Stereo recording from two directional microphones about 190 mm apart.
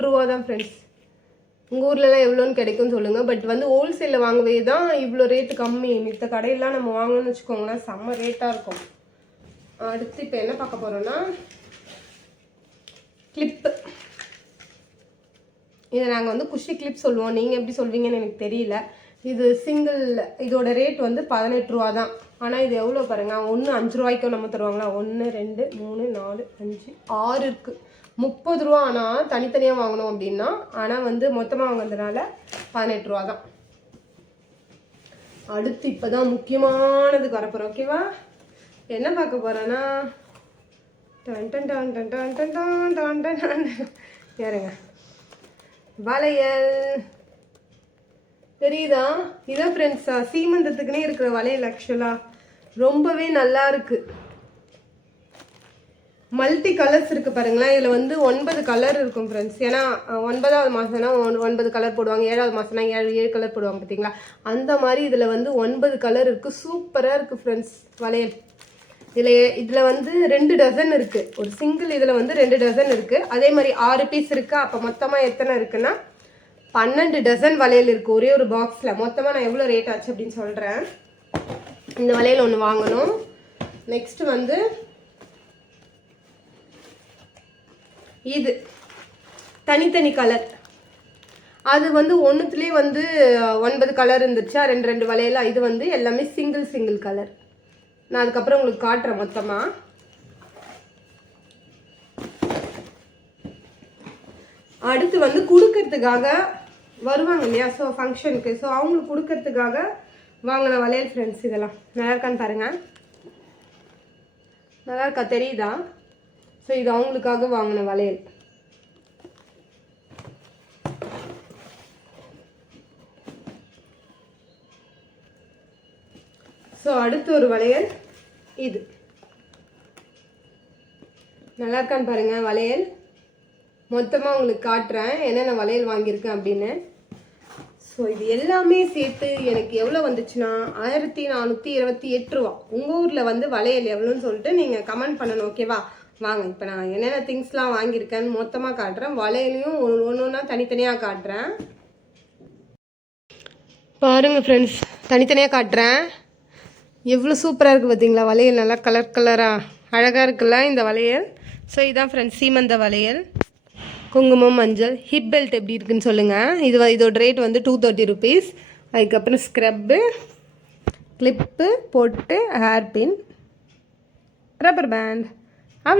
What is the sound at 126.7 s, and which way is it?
A woman's voice, 5° left (ahead or behind).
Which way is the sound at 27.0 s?
5° left (ahead or behind).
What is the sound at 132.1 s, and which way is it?
A woman's voice, 10° left (ahead or behind).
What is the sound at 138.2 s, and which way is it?
A woman's voice, 5° left (ahead or behind).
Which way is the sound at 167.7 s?
20° right (ahead or behind).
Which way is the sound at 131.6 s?
5° left (ahead or behind).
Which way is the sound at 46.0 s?
5° left (ahead or behind).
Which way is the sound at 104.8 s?
10° right (ahead or behind).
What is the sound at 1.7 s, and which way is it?
A woman's voice, 5° left (ahead or behind).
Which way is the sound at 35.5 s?
15° right (ahead or behind).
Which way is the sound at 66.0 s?
10° left (ahead or behind).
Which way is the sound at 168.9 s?
30° right (ahead or behind).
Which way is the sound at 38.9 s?
5° left (ahead or behind).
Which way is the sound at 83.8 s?
15° right (ahead or behind).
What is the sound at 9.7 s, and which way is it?
A woman's voice, 10° right (ahead or behind).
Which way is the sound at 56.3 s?
5° left (ahead or behind).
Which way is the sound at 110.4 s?
Centre (ahead or behind).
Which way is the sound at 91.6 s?
5° left (ahead or behind).